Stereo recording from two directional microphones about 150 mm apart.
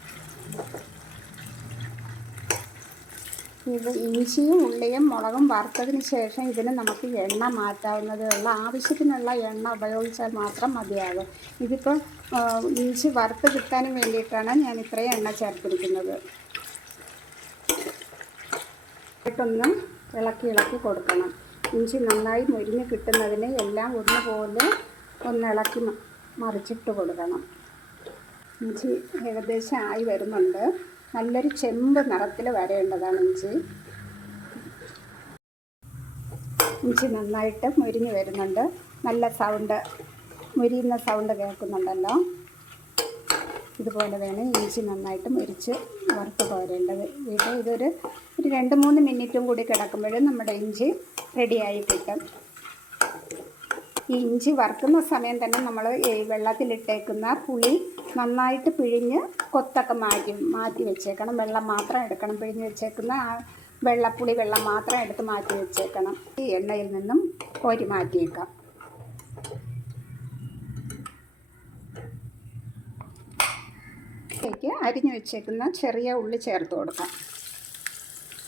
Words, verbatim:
ഇത് ഇഞ്ചിയും ഉള്ളിയും മുളകും വറുത്തതിന് ശേഷം ഇതിന് നമുക്ക് എണ്ണ മാറ്റാവുന്നതേ ഉള്ളൂ. ആവശ്യത്തിനുള്ള എണ്ണ ഉപയോഗിച്ചാൽ മാത്രം മതിയാകും. ഇതിപ്പോൾ ഇഞ്ചി വറുത്ത് കിട്ടാനും വേണ്ടിയിട്ടാണ് ഞാൻ ഇത്രയും എണ്ണ ചേർത്തിരിക്കുന്നത്. ഇട്ടൊന്ന് ഇളക്കി ഇളക്കി കൊടുക്കണം. ഇഞ്ചി നന്നായി മുരിഞ്ഞ് കിട്ടുന്നതിന് എല്ലാം ഒന്നുപോലെ ഒന്ന് ഇളക്കി മറിച്ചിട്ട് കൊടുക്കണം. ഇഞ്ചി ഏകദേശം ആയി വരുന്നുണ്ട്. നല്ലൊരു ചെമ്പ് നിറത്തിൽ വരേണ്ടതാണ് ഇഞ്ചി. ഇഞ്ചി നന്നായിട്ട് മുരിഞ്ഞ് വരുന്നുണ്ട്. നല്ല സൗണ്ട്, മുരിയുന്ന സൗണ്ട് കേൾക്കുന്നുണ്ടല്ലോ. ഇതുപോലെ വേണം ഇഞ്ചി നന്നായിട്ട് മുരിച്ച് വറുത്ത് പോരേണ്ടത്. ഇത് ഇതൊരു ഒരു രണ്ട് മൂന്ന് മിനിറ്റും കൂടി കിടക്കുമ്പോഴും നമ്മുടെ ഇഞ്ചി റെഡിയായി കിട്ടും. ഈ ഇഞ്ചി വറുക്കുന്ന സമയം തന്നെ നമ്മൾ ഈ വെള്ളത്തിലിട്ടേക്കുന്ന പുളി നന്നായിട്ട് പിഴിഞ്ഞ് കൊത്തൊക്കെ മാറ്റി മാറ്റി വെച്ചേക്കണം. വെള്ളം മാത്രം എടുക്കണം. പിഴിഞ്ഞ് വെച്ചേക്കുന്ന ആ വെള്ളപ്പുളി വെള്ളം മാത്രം എടുത്ത് മാറ്റി വെച്ചേക്കണം. ഈ എണ്ണയിൽ നിന്നും കോരി മാറ്റിയേക്കാം. ഇതിലേക്ക് അരിഞ്ഞു വെച്ചേക്കുന്ന ചെറിയ ഉള്ളി ചേർത്ത് കൊടുക്കാം.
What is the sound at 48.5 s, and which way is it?
Speech, 30° left (ahead or behind).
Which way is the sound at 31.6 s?
35° left (ahead or behind).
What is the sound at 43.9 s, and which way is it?
Speech, 20° left (ahead or behind).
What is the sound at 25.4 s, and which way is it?
A woman's voice, 20° left (ahead or behind).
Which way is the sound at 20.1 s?
15° left (ahead or behind).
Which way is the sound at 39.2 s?
10° left (ahead or behind).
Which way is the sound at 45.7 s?
30° left (ahead or behind).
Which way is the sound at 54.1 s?
15° left (ahead or behind).